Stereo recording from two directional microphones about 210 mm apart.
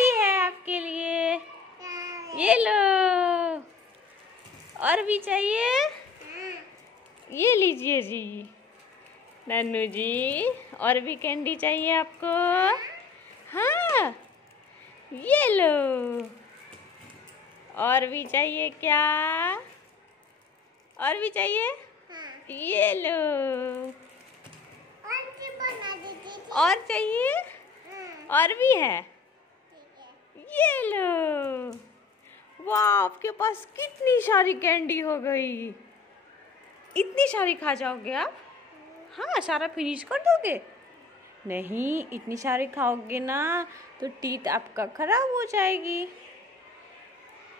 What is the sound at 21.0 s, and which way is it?
A woman's voice, 5° left (ahead or behind).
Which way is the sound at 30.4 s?
5° left (ahead or behind).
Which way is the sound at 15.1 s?
5° left (ahead or behind).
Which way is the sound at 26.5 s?
5° left (ahead or behind).